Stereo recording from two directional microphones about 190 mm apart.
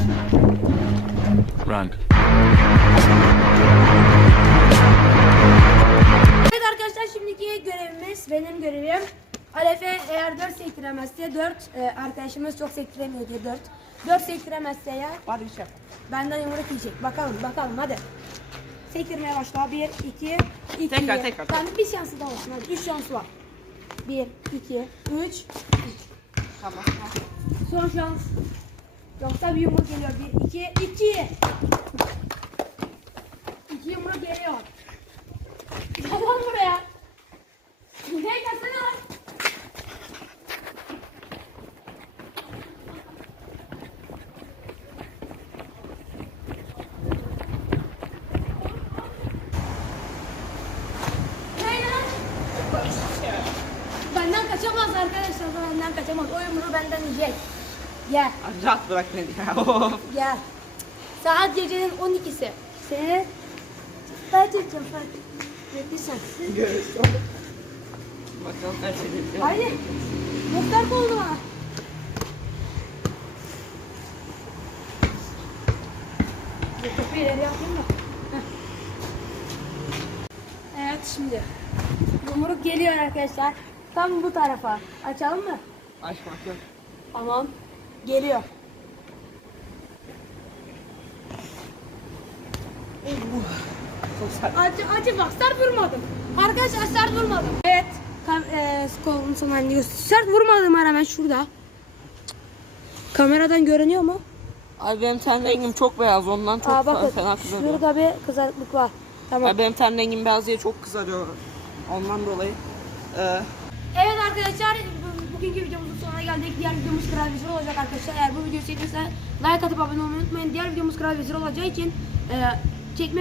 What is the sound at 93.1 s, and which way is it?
A woman's voice, 5° right (ahead or behind).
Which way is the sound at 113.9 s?
Centre (ahead or behind).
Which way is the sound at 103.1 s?
50° left (ahead or behind).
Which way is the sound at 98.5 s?
20° left (ahead or behind).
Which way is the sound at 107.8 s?
30° left (ahead or behind).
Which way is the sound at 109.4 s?
35° right (ahead or behind).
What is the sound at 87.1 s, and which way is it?
Speech, 30° left (ahead or behind).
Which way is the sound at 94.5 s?
55° left (ahead or behind).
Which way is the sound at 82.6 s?
45° left (ahead or behind).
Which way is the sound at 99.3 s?
40° left (ahead or behind).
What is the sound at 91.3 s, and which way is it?
Vehicle, centre (ahead or behind).